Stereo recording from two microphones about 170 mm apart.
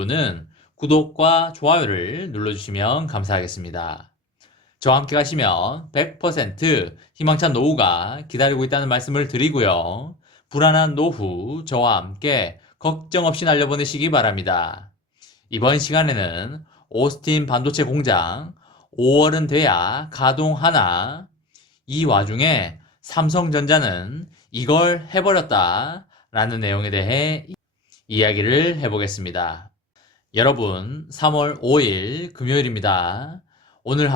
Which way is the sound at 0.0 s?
35° left (ahead or behind).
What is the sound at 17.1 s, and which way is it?
Speech, 25° left (ahead or behind).